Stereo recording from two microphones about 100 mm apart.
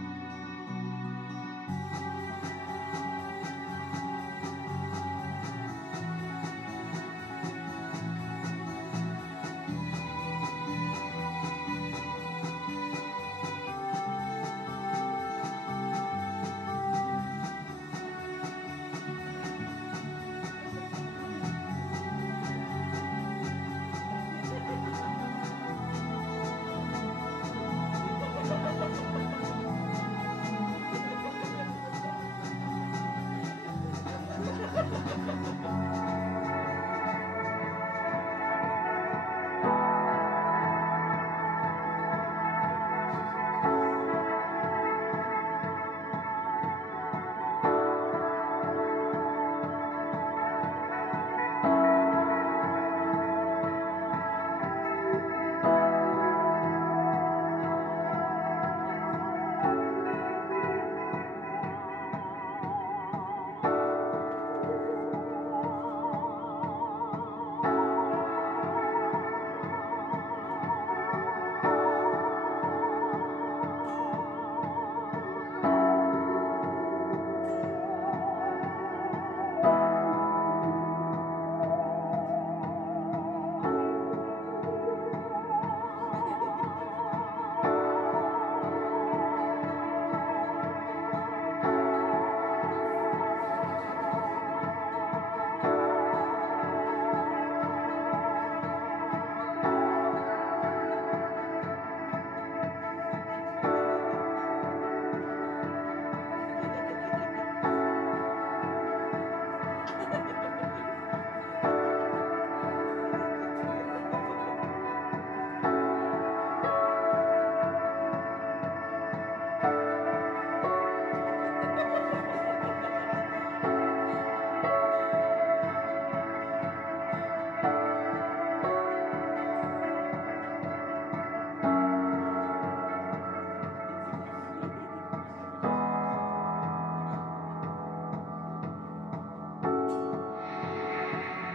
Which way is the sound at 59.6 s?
25° left (ahead or behind).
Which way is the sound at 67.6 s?
15° left (ahead or behind).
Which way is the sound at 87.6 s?
20° left (ahead or behind).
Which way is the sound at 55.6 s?
25° left (ahead or behind).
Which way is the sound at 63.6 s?
15° left (ahead or behind).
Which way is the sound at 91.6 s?
15° left (ahead or behind).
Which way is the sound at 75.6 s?
25° left (ahead or behind).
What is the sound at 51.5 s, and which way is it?
Music, 25° left (ahead or behind).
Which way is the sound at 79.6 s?
20° left (ahead or behind).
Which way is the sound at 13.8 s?
30° left (ahead or behind).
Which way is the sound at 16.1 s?
30° left (ahead or behind).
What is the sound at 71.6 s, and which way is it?
Music, 15° left (ahead or behind).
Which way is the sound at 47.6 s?
25° left (ahead or behind).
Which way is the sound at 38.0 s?
30° left (ahead or behind).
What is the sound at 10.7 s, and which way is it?
Music, 15° left (ahead or behind).